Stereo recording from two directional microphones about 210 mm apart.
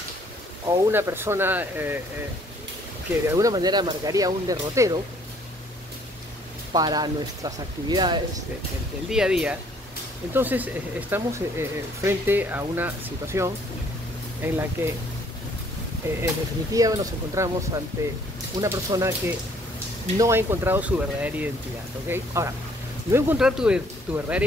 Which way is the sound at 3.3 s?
15° right (ahead or behind).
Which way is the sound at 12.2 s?
10° right (ahead or behind).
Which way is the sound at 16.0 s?
10° right (ahead or behind).